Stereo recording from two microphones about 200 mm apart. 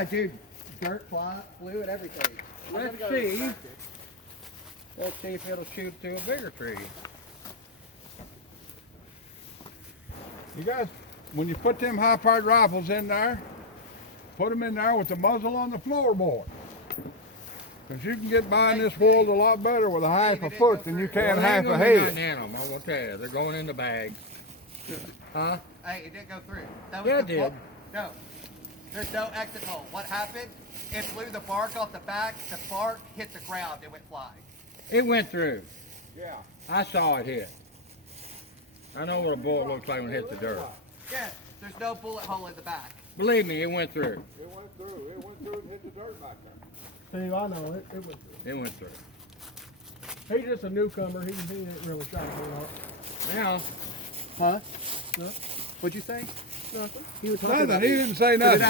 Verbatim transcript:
Dude, dirt fly, fluid, everything. Let's see. Let's see if it'll shoot to a bigger tree. You guys, when you put them high-powered rifles in there, put them in there with the muzzle on the floorboard. Because you can get by in this world a lot better with a half a foot than you can well, half a head. I'm going to tell you, they're going in the bag. Huh? Hey, it didn't go through. That was yeah, it did. No. There's no exit hole. What happened? It blew the bark off the back. The bark hit the ground. It went flying. It went through. Yeah. I saw it hit. I know what a bullet looks like when it hits the dirt. Yeah. There's no bullet hole in the back. Believe me, it went through. It went through. It went through and hit the dirt back there. Steve, I know it. It went through. It went through. He's just a newcomer. He, he ain't really shot a whole lot. Yeah. Huh? No. What'd you say? Nothing. He was talking nothing. About he didn't say nothing.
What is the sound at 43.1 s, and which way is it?
Speech, 60° left (ahead or behind).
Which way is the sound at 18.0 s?
60° left (ahead or behind).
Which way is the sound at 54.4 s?
40° left (ahead or behind).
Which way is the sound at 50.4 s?
55° left (ahead or behind).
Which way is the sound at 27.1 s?
55° left (ahead or behind).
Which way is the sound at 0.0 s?
55° left (ahead or behind).